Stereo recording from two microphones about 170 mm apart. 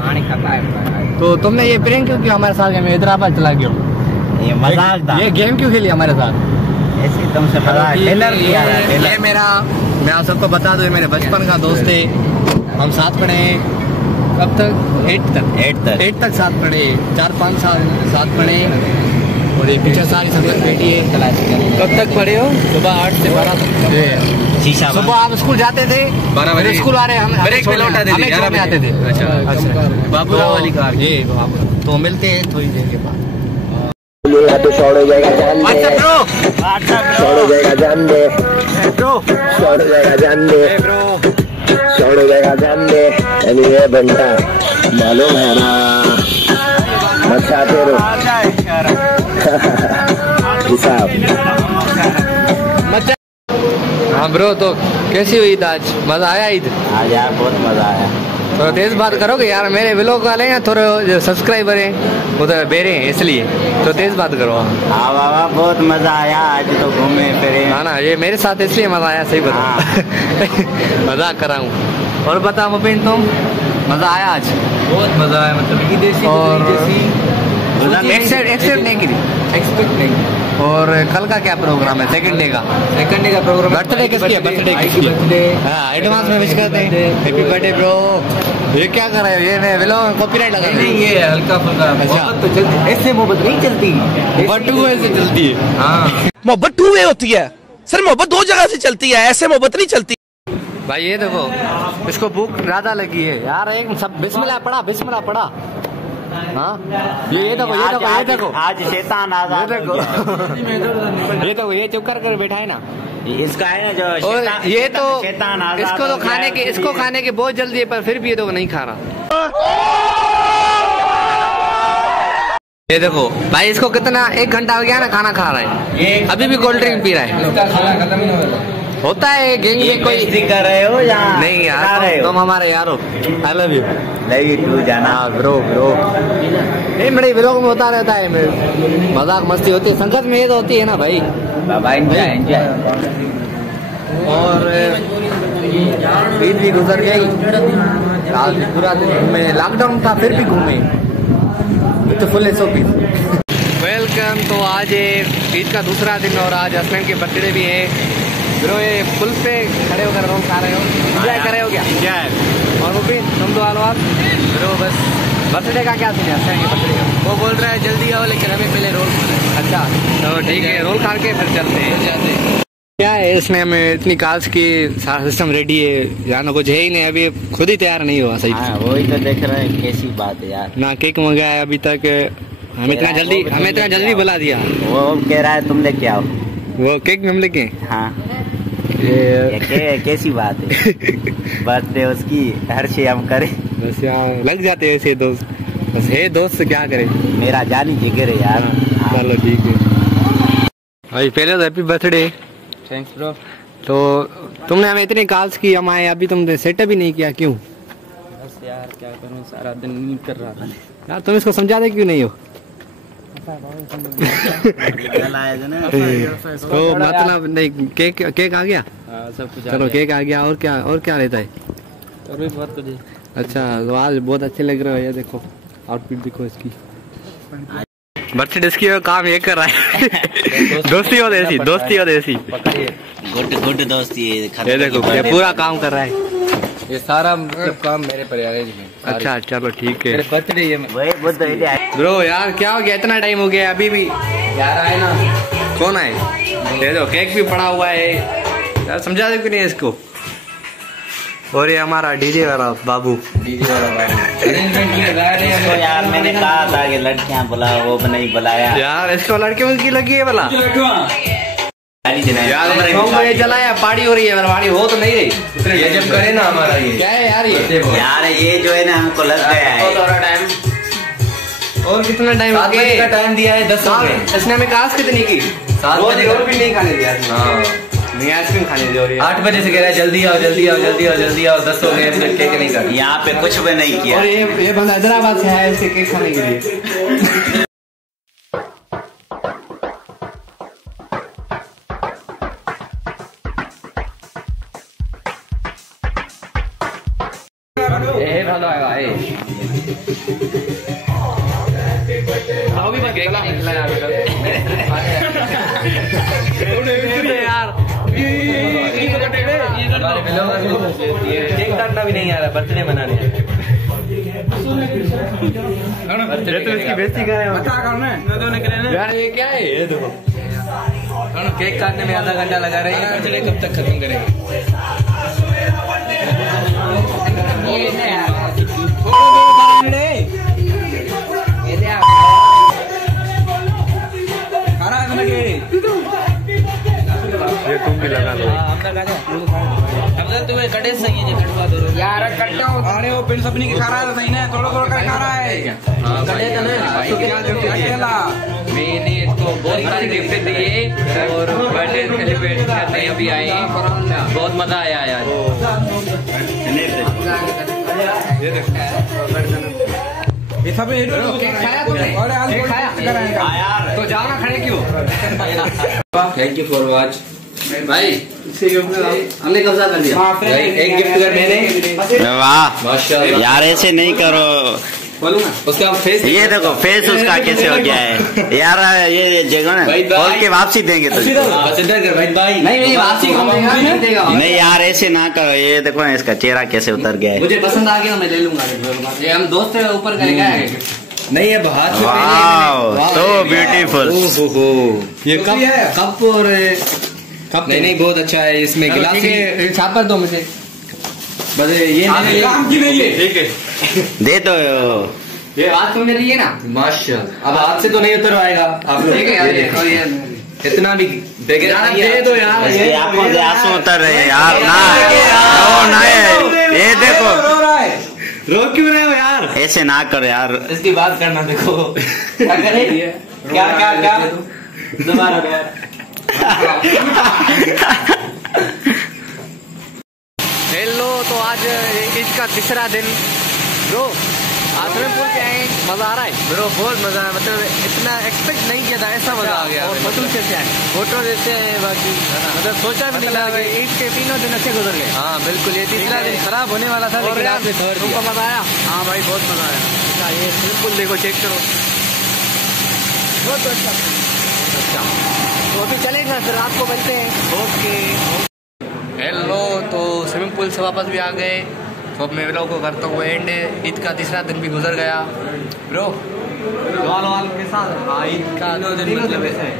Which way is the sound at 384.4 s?
50° right (ahead or behind).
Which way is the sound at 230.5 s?
5° right (ahead or behind).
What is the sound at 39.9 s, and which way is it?
Speech, 90° right.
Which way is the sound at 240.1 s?
30° right (ahead or behind).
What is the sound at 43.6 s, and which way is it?
Speech, 40° left (ahead or behind).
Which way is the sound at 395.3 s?
45° right (ahead or behind).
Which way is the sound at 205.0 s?
40° right (ahead or behind).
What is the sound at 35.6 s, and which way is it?
Speech, 15° left (ahead or behind).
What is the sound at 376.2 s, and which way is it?
Speech, 20° right (ahead or behind).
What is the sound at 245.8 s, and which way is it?
Music, 20° right (ahead or behind).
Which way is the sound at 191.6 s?
10° right (ahead or behind).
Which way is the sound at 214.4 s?
65° right (ahead or behind).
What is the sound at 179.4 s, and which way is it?
Speech, 25° right (ahead or behind).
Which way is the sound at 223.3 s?
70° right (ahead or behind).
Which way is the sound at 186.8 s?
65° right (ahead or behind).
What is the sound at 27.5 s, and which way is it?
Speech, centre (ahead or behind).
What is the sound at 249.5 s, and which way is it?
Speech, 15° right (ahead or behind).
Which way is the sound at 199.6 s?
25° right (ahead or behind).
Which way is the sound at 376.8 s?
5° right (ahead or behind).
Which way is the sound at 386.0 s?
10° right (ahead or behind).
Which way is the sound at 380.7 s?
20° right (ahead or behind).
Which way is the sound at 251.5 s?
15° right (ahead or behind).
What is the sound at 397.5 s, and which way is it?
A man's voice, 60° right (ahead or behind).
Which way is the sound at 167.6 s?
20° right (ahead or behind).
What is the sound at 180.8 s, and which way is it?
Speech, 50° right (ahead or behind).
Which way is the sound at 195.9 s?
65° right (ahead or behind).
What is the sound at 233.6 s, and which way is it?
Speech, 60° right (ahead or behind).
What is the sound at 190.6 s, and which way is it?
Speech, 80° right.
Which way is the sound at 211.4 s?
40° right (ahead or behind).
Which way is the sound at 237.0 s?
30° right (ahead or behind).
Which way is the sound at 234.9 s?
5° left (ahead or behind).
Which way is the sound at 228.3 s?
15° right (ahead or behind).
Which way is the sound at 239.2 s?
10° right (ahead or behind).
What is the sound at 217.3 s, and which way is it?
Speech, 90° right.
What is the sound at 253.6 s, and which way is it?
Music, 25° right (ahead or behind).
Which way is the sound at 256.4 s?
10° right (ahead or behind).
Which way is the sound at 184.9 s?
25° right (ahead or behind).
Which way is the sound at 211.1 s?
55° right (ahead or behind).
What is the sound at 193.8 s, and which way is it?
Speech, 60° right (ahead or behind).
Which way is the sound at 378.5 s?
20° right (ahead or behind).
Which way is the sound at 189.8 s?
15° right (ahead or behind).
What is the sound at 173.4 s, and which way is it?
Speech, 25° right (ahead or behind).